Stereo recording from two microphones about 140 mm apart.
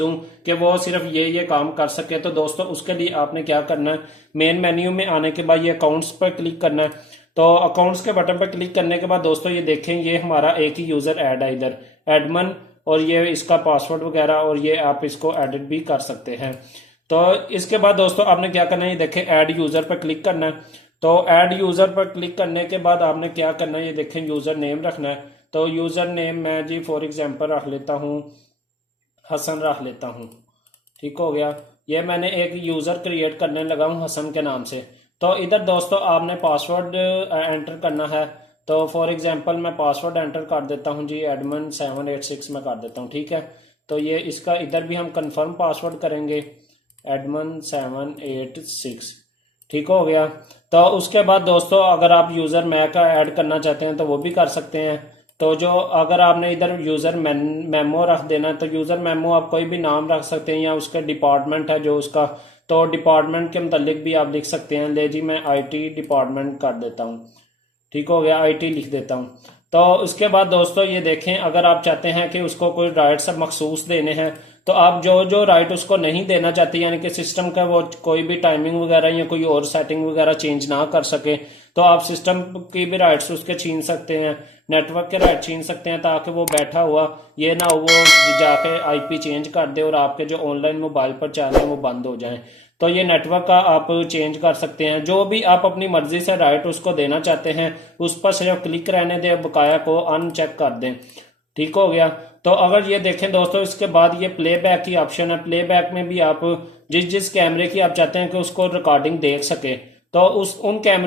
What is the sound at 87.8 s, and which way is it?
Speech, centre (ahead or behind).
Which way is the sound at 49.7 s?
45° left (ahead or behind).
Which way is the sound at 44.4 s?
45° left (ahead or behind).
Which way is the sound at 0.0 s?
40° left (ahead or behind).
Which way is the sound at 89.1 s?
45° left (ahead or behind).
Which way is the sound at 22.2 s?
40° left (ahead or behind).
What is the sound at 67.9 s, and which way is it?
Speech, 50° left (ahead or behind).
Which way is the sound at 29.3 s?
50° left (ahead or behind).